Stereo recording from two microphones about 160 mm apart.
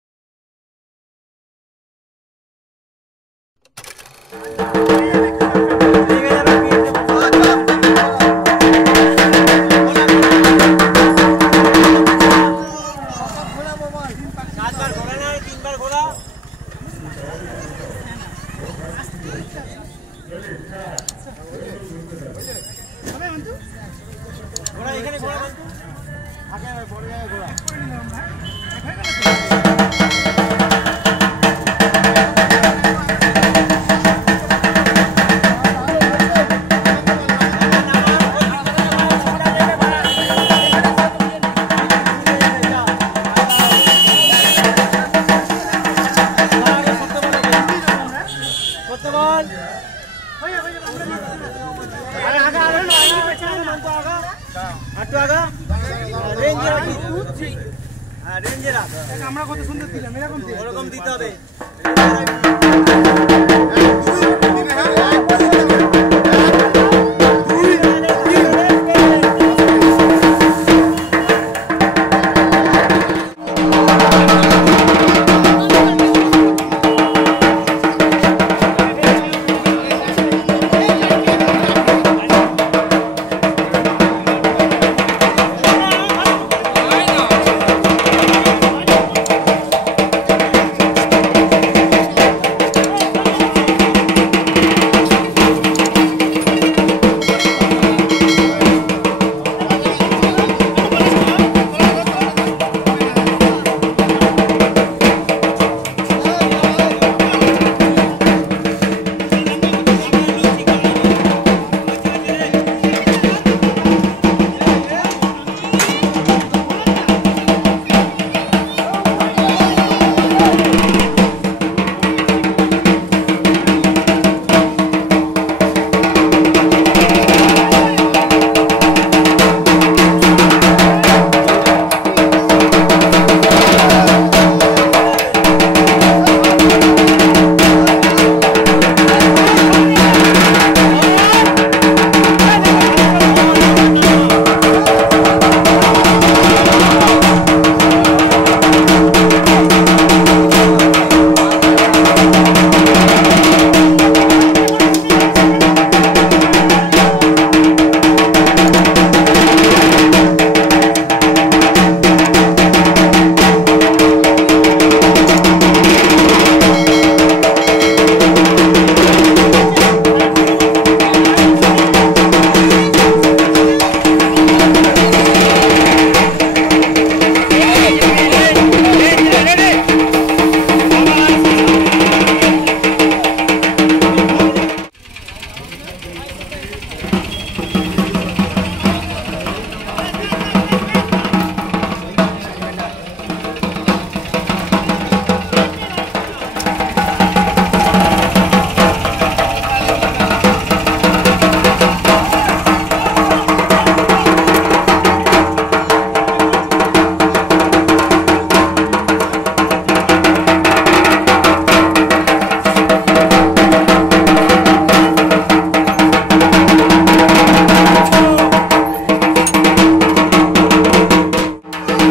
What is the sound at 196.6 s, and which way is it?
Music, 10° right (ahead or behind).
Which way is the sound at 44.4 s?
60° left (ahead or behind).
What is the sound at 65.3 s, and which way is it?
Music, 35° right (ahead or behind).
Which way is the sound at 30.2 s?
25° left (ahead or behind).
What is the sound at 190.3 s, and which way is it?
Music, centre (ahead or behind).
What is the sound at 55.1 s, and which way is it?
Vehicle, 60° right (ahead or behind).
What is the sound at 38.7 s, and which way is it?
Music, 35° left (ahead or behind).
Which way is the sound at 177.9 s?
50° left (ahead or behind).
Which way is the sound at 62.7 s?
25° right (ahead or behind).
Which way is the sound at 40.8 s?
20° left (ahead or behind).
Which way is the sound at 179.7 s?
40° left (ahead or behind).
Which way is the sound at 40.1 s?
Centre (ahead or behind).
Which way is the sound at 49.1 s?
45° right (ahead or behind).